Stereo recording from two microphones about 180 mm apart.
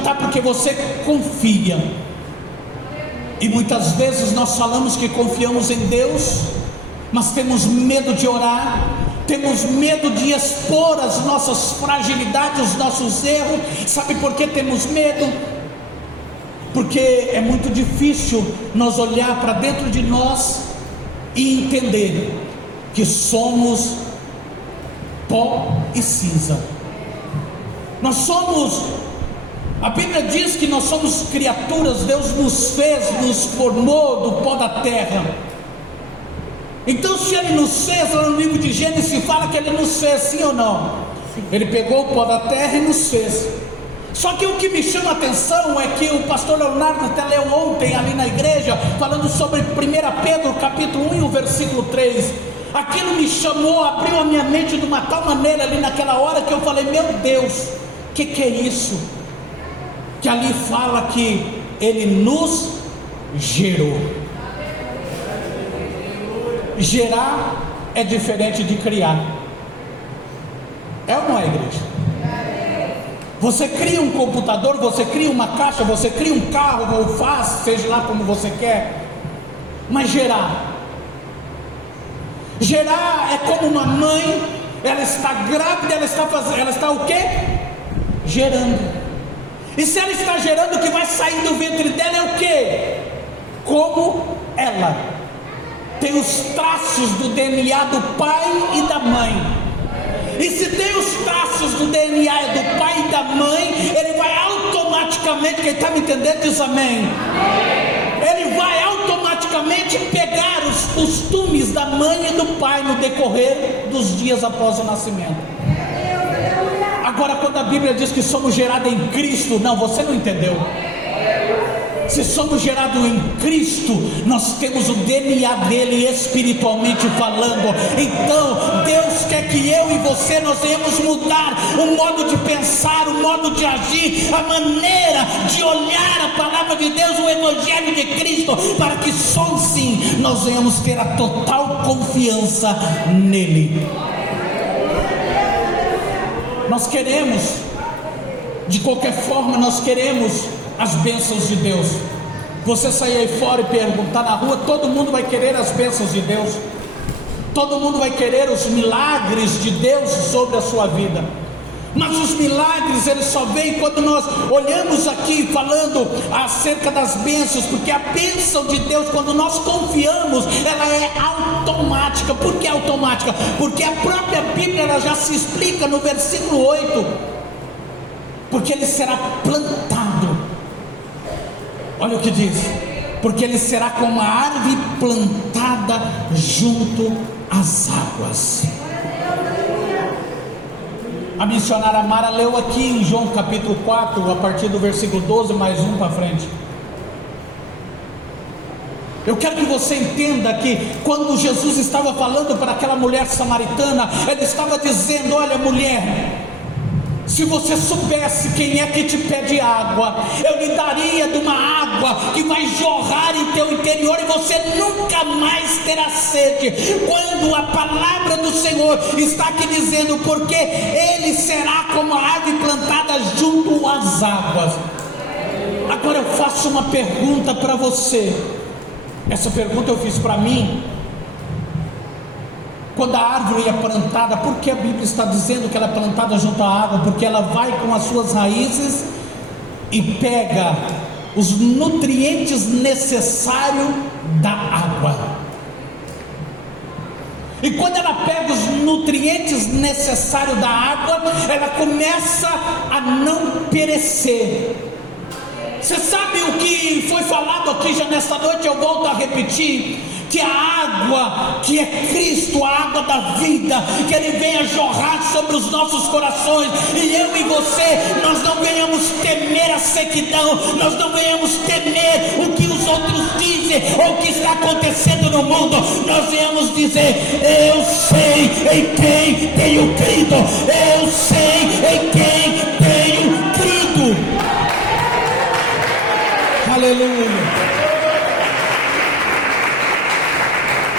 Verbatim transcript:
Tá, porque você confia. E muitas vezes nós falamos que confiamos em Deus, mas temos medo de orar, temos medo de expor as nossas fragilidades, os nossos erros. Sabe por que temos medo? Porque é muito difícil nós olhar para dentro de nós e entender que somos pó e cinza. Nós somos, a Bíblia diz que nós somos criaturas, Deus nos fez, nos formou do pó da terra. Então, se Ele nos fez, lá no livro de Gênesis fala que Ele nos fez, sim ou não? Ele pegou o pó da terra e nos fez. Só que o que me chama a atenção é que o pastor Leonardo até leu ontem ali na igreja, falando sobre primeira Pedro capítulo um e o versículo três. Aquilo me chamou, abriu a minha mente de uma tal maneira ali naquela hora, que eu falei, meu Deus, o que, que é isso? Que ali fala que Ele nos gerou. Gerar é diferente de criar. É ou não é, igreja? Você cria um computador, você cria uma caixa, você cria um carro, ou faz, seja lá como você quer. Mas gerar, gerar é como uma mãe, ela está grávida, ela está fazendo, ela está o quê? Gerando. E se ela está gerando, o que vai sair do ventre dela é o quê? Como ela tem os traços do D N A do pai e da mãe. E se tem os traços do D N A do pai e da mãe, ele vai automaticamente, quem está me entendendo diz amém. Ele vai automaticamente pegar os costumes da mãe e do pai no decorrer dos dias após o nascimento. Agora, quando a Bíblia diz que somos gerados em Cristo, não, você não entendeu. Se somos gerados em Cristo, nós temos o D N A dele espiritualmente falando. Então Deus quer que eu e você nós venhamos mudar o modo de pensar, o modo de agir, a maneira de olhar a palavra de Deus, o Evangelho de Cristo, para que só assim nós venhamos ter a total confiança nele. Nós queremos, de qualquer forma, nós queremos as bênçãos de Deus. Você sair aí fora e perguntar na rua, todo mundo vai querer as bênçãos de Deus, todo mundo vai querer os milagres de Deus sobre a sua vida. Mas os milagres, eles só vêm quando nós olhamos aqui falando acerca das bênçãos, porque a bênção de Deus, quando nós confiamos, ela é automática. Por que automática? Porque a própria Bíblia ela já se explica no versículo oito, porque ele será plantado. Olha o que diz: porque ele será como a árvore plantada junto às águas. A missionária Mara leu aqui em João capítulo quatro, a partir do versículo doze, mais um para frente. Eu quero que você entenda que quando Jesus estava falando para aquela mulher samaritana, ele estava dizendo: olha, mulher, se você soubesse quem é que te pede água, eu lhe daria de uma água que vai jorrar em teu interior e você nunca mais terá sede. Quando a palavra do Senhor está aqui dizendo, porque ele será como a árvore plantada junto às águas. Agora eu faço uma pergunta para você. Essa pergunta eu fiz para mim. Quando a árvore é plantada, por que a Bíblia está dizendo que ela é plantada junto à água? Porque ela vai com as suas raízes e pega os nutrientes necessários da água. E quando ela pega os nutrientes necessários da água, ela começa a não perecer. Você sabe o que foi falado aqui já nesta noite? Eu volto a repetir. Que a água, que é Cristo, a água da vida, que Ele venha jorrar sobre os nossos corações, e eu e você, nós não venhamos temer a sequidão, nós não venhamos temer o que os outros dizem, ou o que está acontecendo no mundo, nós venhamos dizer: eu sei em quem tenho crido, eu sei em quem tenho crido. Aleluia.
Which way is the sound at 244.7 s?
35° left (ahead or behind).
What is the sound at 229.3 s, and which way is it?
A woman's voice, 40° left (ahead or behind).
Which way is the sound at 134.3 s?
40° left (ahead or behind).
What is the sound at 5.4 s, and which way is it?
A man's voice, 35° left (ahead or behind).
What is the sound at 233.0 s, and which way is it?
Speech, 40° left (ahead or behind).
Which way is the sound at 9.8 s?
40° left (ahead or behind).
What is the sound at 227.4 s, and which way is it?
Speech, 40° left (ahead or behind).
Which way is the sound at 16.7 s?
35° left (ahead or behind).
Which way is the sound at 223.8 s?
35° left (ahead or behind).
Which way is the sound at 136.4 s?
35° left (ahead or behind).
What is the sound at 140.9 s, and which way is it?
A man's voice, 40° left (ahead or behind).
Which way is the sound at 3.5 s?
40° left (ahead or behind).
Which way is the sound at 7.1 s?
40° left (ahead or behind).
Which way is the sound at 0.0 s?
40° left (ahead or behind).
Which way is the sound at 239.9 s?
40° left (ahead or behind).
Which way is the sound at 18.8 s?
40° left (ahead or behind).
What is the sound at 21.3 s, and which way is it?
A man's voice, 40° left (ahead or behind).